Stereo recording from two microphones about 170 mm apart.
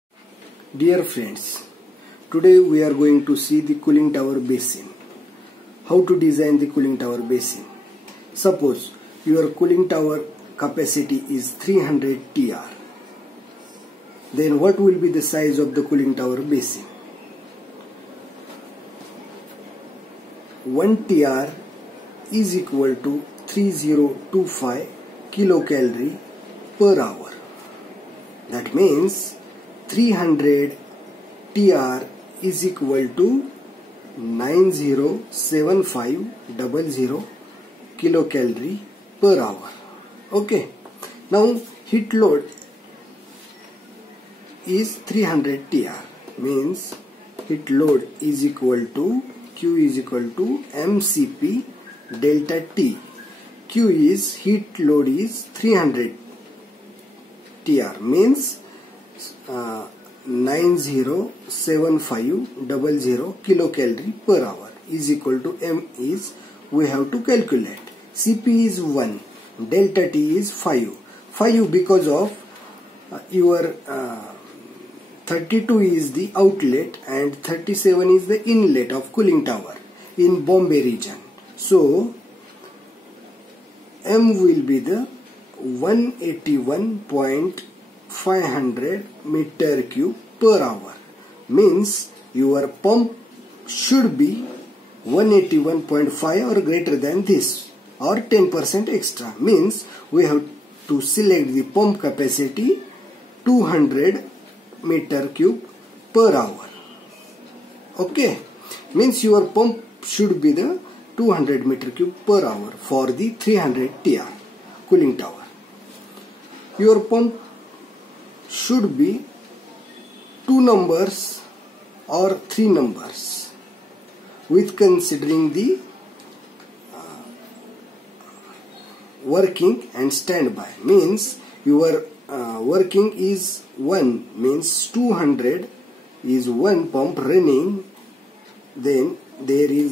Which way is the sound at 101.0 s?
25° left (ahead or behind).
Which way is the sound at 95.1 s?
20° left (ahead or behind).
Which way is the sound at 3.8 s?
10° left (ahead or behind).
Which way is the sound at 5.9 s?
25° left (ahead or behind).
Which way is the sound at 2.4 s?
25° left (ahead or behind).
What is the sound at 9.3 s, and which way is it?
Speech, 20° left (ahead or behind).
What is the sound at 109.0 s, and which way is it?
Speech, 30° left (ahead or behind).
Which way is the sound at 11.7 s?
25° left (ahead or behind).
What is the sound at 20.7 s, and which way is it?
A man's voice, 15° left (ahead or behind).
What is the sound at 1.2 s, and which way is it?
Speech, 25° left (ahead or behind).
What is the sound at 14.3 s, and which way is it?
A man's voice, 15° left (ahead or behind).